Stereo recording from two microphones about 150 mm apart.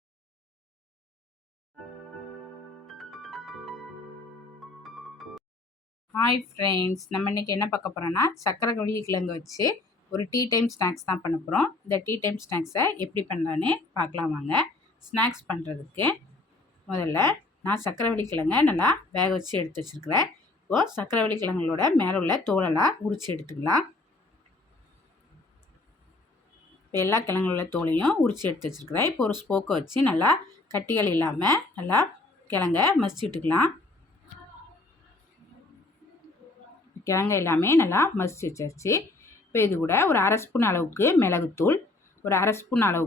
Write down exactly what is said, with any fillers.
Hi friends, நம்ம இன்றைக்கி என்ன பார்க்க போகிறோன்னா சக்கரை கிழங்கு வச்சு ஒரு டீ டைம் ஸ்நாக்ஸ் தான் பண்ண போகிறோம். இந்த டீ டைம் ஸ்நாக்ஸை எப்படி பண்ணலான்னு பார்க்கலாம் வாங்க. ஸ்நாக்ஸ் பண்ணுறதுக்கு முதல்ல நான் சக்கரை கிழங்கை நல்லா வேக வச்சு எடுத்து வச்சுருக்கிறேன். இப்போது சக்கரை கிழங்களோட மேலே உள்ள தோலெல்லாம் உரித்து எடுத்துக்கலாம். இப்போ எல்லா கிழங்குள்ள தோலையும் உரித்து எடுத்து வச்சுருக்கிறேன். இப்போ ஒரு ஸ்போக்கை வச்சு நல்லா கட்டிகள் இல்லாமல் நல்லா கிழங்கை மசிச்சுட்டுக்கலாம். கிழங்கு எல்லாமே நல்லா மசிச்சு வச்சாச்சு. இப்போ இது கூட ஒரு அரை ஸ்பூன் அளவுக்கு மிளகுத்தூள், ஒரு அரை ஸ்பூன் அளவுக்கு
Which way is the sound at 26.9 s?
20° left (ahead or behind).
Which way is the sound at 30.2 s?
25° right (ahead or behind).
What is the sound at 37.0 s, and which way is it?
Speech, 20° left (ahead or behind).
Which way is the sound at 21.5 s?
10° left (ahead or behind).